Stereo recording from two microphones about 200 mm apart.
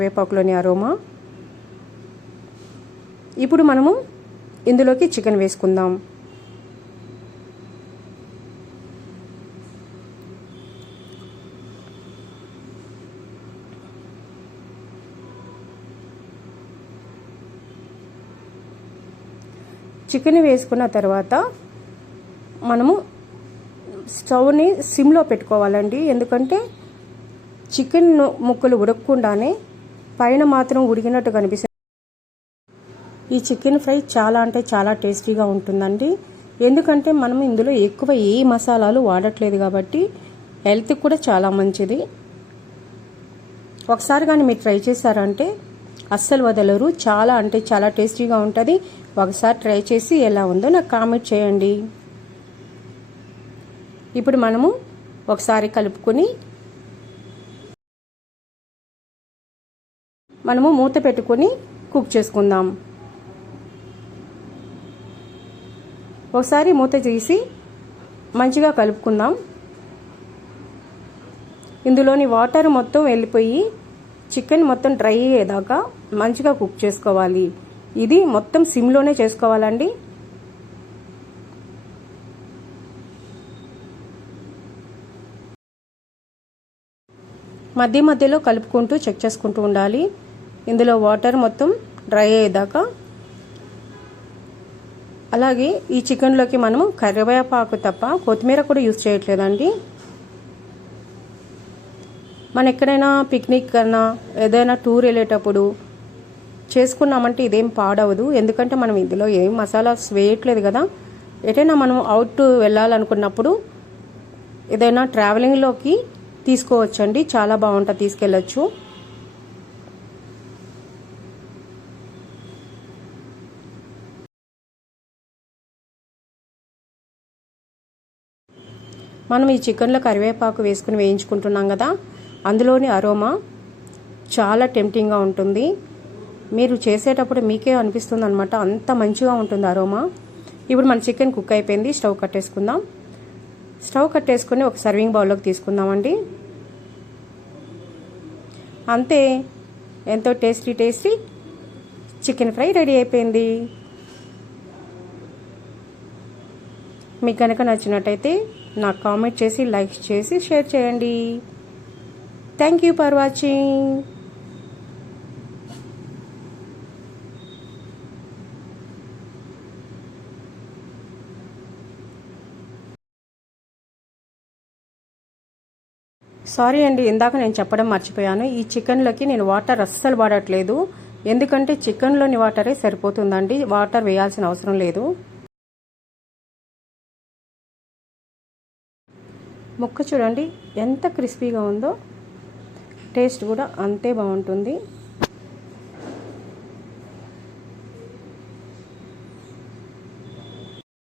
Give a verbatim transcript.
వేపాకులోని aroma. ఇప్పుడు మనము ఇందులోకి చికెన్ వేసుకుందాం. చికెన్ వేసుకున్న తర్వాత మనము స్టవ్ని సిమ్లో పెట్టుకోవాలండి. ఎందుకంటే చికెన్ ముక్కలు ఉడకకుండానే పైన మాత్రం ఉడికినట్టు కనిపిస్తుంది. ఈ చికెన్ ఫ్రై చాలా అంటే చాలా టేస్టీగా ఉంటుందండి. ఎందుకంటే మనం ఇందులో ఎక్కువ ఏ మసాలాలు వాడట్లేదు కాబట్టి హెల్త్కి కూడా చాలా మంచిది. ఒకసారి కానీ మీరు ట్రై చేశారంటే అస్సలు వదలరు. చాలా అంటే చాలా టేస్టీగా ఉంటుంది. ఒకసారి ట్రై చేసి ఎలా ఉందో నాకు కామెంట్ చేయండి. ఇప్పుడు మనము ఒకసారి కలుపుకొని మనము మూత పెట్టుకొని కుక్ చేసుకుందాం. ఒకసారి మూత తీసి మంచిగా కలుపుకుందాం. ఇందులోని వాటర్ మొత్తం వెళ్ళిపోయి చికెన్ మొత్తం డ్రై అయ్యేదాకా మంచిగా కుక్ చేసుకోవాలి. ఇది మొత్తం సిమ్లోనే చేసుకోవాలండి. మధ్య మధ్యలో కలుపుకుంటూ చెక్ చేసుకుంటూ ఉండాలి. ఇందులో వాటర్ మొత్తం డ్రై అయ్యేదాకా. అలాగే ఈ చికెన్లోకి మనము కరివేపాకు తప్ప కొత్తిమీర కూడా యూజ్ చేయట్లేదండి. మనం ఎక్కడైనా పిక్నిక్ కన్నా ఏదైనా టూర్ వెళ్ళేటప్పుడు చేసుకున్నామంటే ఇదేం పాడవదు. ఎందుకంటే మనం ఇందులో ఏం మసాలాస్ వేయట్లేదు కదా. ఎటైనా మనం అవుట్ వెళ్ళాలనుకున్నప్పుడు ఏదైనా ట్రావెలింగ్లోకి తీసుకోవచ్చండి. చాలా బాగుంటుంది, తీసుకెళ్ళచ్చు. మనం ఈ చికెన్లో కరివేపాకు వేసుకుని వేయించుకుంటున్నాం కదా, అందులోని అరోమా చాలా టెంప్టింగ్గా ఉంటుంది. మీరు చేసేటప్పుడు మీకే అనిపిస్తుంది అనమాట, అంత మంచిగా ఉంటుంది అరోమా. ఇప్పుడు మన చికెన్ కుక్ అయిపోయింది. స్టవ్ కట్టేసుకుందాం. స్టవ్ కట్టేసుకుని ఒక సర్వింగ్ బౌల్లోకి తీసుకుందామండి. అంతే, ఎంతో tasty tasty chicken fry ready అయిపోయింది. మీకు కనుక నచ్చినట్టయితే నాకు కామెంట్ చేసి లైక్ చేసి షేర్ చేయండి. Thank you for watching. Sorry అండి, ఇందాక నేను చెప్పడం మర్చిపోయాను. ఈ చికెన్లోకి నేను వాటర్ అస్సలు వాడట్లేదు. ఎందుకంటే చికెన్లోని వాటరే సరిపోతుందండి, వాటర్ వేయాల్సిన అవసరం లేదు. ముక్క చూడండి ఎంత క్రిస్పీగా ఉందో, టేస్ట్ కూడా అంతే బాగుంటుంది.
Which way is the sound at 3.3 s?
10° left (ahead or behind).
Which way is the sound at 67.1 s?
10° left (ahead or behind).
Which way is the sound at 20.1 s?
5° left (ahead or behind).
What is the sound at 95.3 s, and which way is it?
A woman's voice, 5° right (ahead or behind).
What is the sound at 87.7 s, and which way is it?
A woman's voice, 20° left (ahead or behind).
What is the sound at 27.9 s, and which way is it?
A woman's voice, 10° left (ahead or behind).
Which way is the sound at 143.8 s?
10° left (ahead or behind).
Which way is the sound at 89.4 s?
10° left (ahead or behind).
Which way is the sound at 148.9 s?
10° left (ahead or behind).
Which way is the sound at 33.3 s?
15° left (ahead or behind).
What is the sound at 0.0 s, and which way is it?
A woman's voice, 10° left (ahead or behind).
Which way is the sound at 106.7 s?
10° left (ahead or behind).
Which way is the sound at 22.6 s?
5° left (ahead or behind).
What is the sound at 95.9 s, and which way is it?
A woman's voice, 10° left (ahead or behind).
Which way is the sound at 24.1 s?
10° left (ahead or behind).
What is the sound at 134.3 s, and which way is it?
A woman's voice, 10° left (ahead or behind).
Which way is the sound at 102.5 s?
15° left (ahead or behind).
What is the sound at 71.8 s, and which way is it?
A woman's voice, 10° left (ahead or behind).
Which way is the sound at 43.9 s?
15° left (ahead or behind).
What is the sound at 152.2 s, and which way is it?
A woman's voice, 10° left (ahead or behind).